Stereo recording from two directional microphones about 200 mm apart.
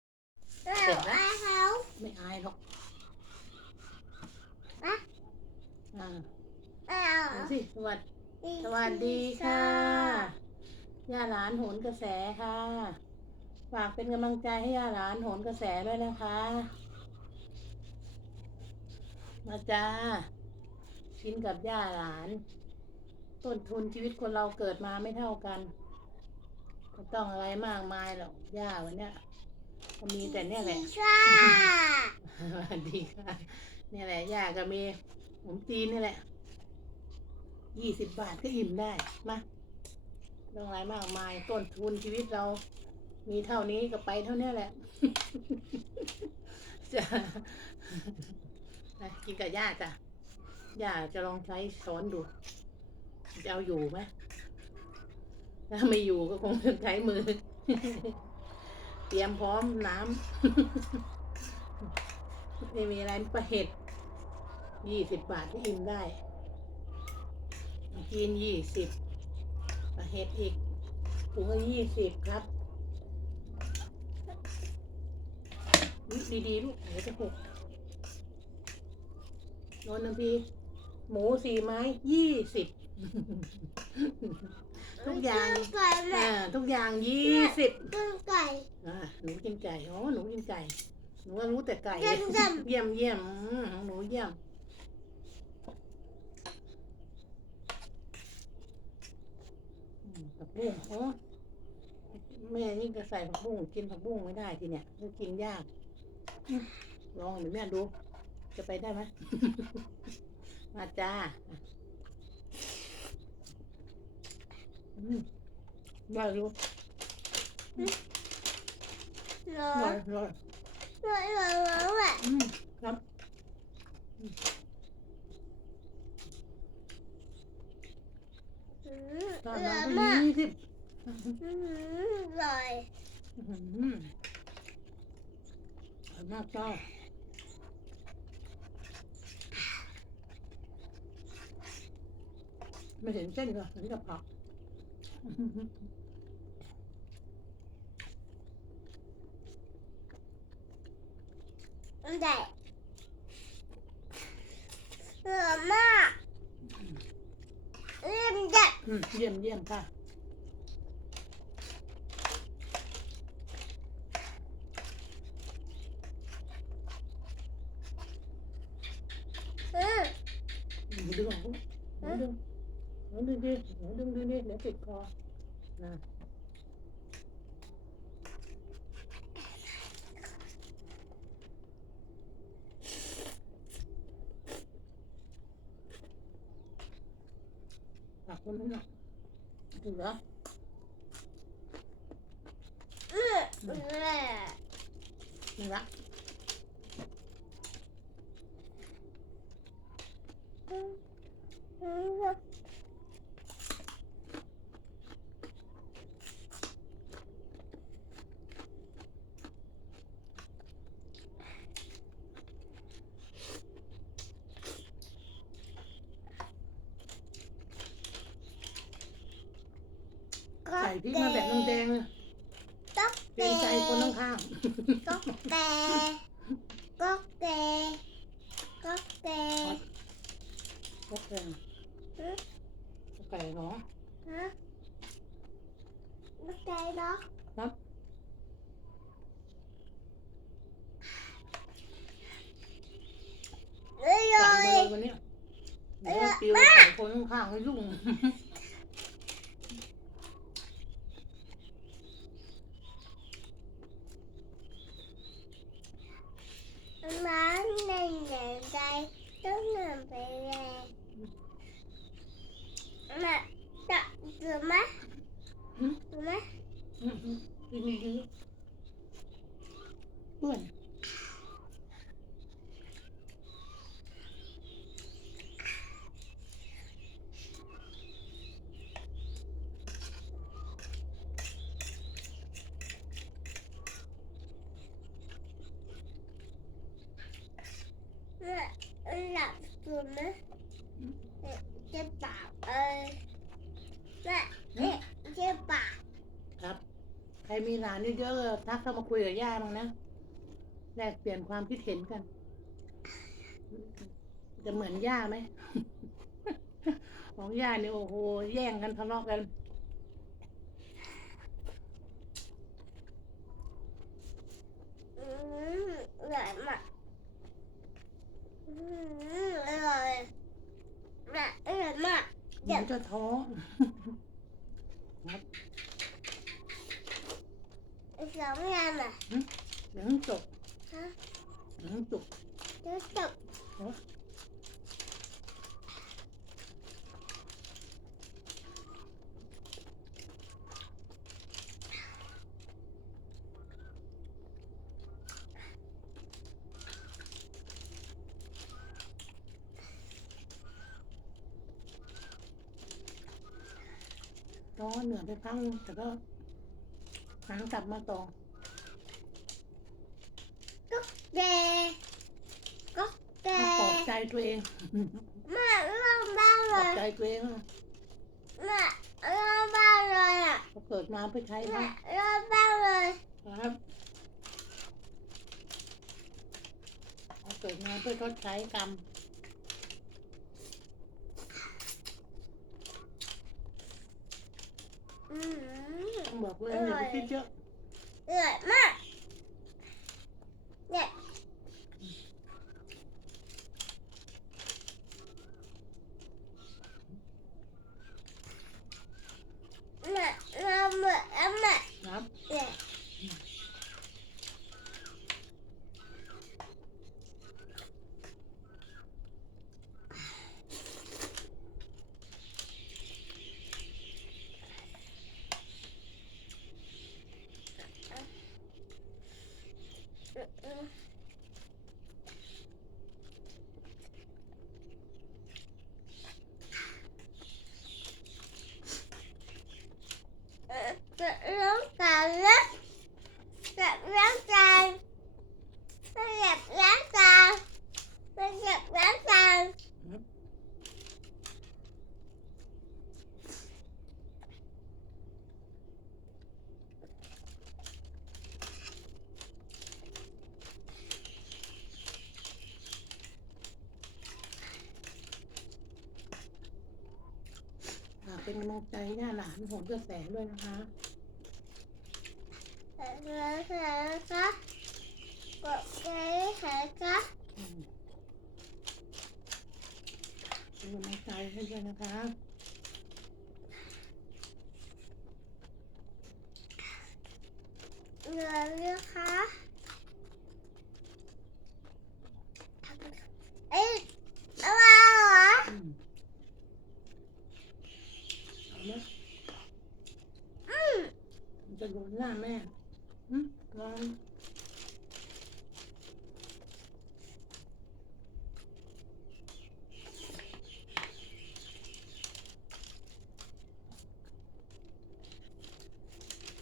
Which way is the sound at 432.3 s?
15° left (ahead or behind).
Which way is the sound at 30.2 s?
10° left (ahead or behind).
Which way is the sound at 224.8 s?
15° left (ahead or behind).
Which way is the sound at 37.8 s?
15° left (ahead or behind).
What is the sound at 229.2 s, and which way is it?
Child singing, 15° left (ahead or behind).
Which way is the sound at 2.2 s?
15° left (ahead or behind).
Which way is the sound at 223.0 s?
15° left (ahead or behind).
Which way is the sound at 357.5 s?
10° left (ahead or behind).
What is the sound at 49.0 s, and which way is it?
Speech, 15° left (ahead or behind).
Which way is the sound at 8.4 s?
15° left (ahead or behind).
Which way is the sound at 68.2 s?
15° left (ahead or behind).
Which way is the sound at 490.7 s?
15° left (ahead or behind).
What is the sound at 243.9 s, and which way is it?
Babbling, 15° left (ahead or behind).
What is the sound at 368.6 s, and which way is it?
Babbling, 15° left (ahead or behind).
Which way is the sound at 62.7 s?
15° left (ahead or behind).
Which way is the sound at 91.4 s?
15° left (ahead or behind).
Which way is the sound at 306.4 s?
10° left (ahead or behind).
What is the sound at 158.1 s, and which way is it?
Babbling, 15° left (ahead or behind).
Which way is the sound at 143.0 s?
15° left (ahead or behind).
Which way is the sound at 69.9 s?
15° left (ahead or behind).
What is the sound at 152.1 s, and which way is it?
A child's voice, 10° left (ahead or behind).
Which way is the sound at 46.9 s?
15° left (ahead or behind).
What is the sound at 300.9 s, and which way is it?
A woman's voice, 10° left (ahead or behind).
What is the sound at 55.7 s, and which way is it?
Speech, 15° left (ahead or behind).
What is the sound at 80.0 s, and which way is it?
A child's voice, 15° left (ahead or behind).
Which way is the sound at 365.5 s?
15° left (ahead or behind).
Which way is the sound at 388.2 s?
15° left (ahead or behind).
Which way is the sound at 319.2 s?
15° left (ahead or behind).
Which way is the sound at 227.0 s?
15° left (ahead or behind).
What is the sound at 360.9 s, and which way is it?
Child singing, 15° left (ahead or behind).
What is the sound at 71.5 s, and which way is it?
A child's voice, 20° left (ahead or behind).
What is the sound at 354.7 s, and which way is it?
Speech, 10° left (ahead or behind).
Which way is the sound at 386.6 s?
10° left (ahead or behind).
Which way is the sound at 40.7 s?
10° left (ahead or behind).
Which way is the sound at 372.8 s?
15° left (ahead or behind).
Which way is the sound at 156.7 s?
10° left (ahead or behind).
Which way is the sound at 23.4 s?
15° left (ahead or behind).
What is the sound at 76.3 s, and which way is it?
A child's voice, 15° left (ahead or behind).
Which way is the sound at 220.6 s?
15° left (ahead or behind).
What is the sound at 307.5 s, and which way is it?
A woman's voice, 10° left (ahead or behind).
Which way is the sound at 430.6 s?
15° left (ahead or behind).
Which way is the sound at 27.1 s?
15° left (ahead or behind).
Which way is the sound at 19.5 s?
15° left (ahead or behind).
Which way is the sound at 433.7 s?
15° left (ahead or behind).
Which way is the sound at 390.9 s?
15° left (ahead or behind).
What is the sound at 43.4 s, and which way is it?
Speech, 15° left (ahead or behind).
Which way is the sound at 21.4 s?
15° left (ahead or behind).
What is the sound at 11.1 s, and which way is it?
A woman's voice, 15° left (ahead or behind).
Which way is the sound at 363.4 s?
15° left (ahead or behind).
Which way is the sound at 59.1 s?
15° left (ahead or behind).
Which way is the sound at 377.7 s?
15° left (ahead or behind).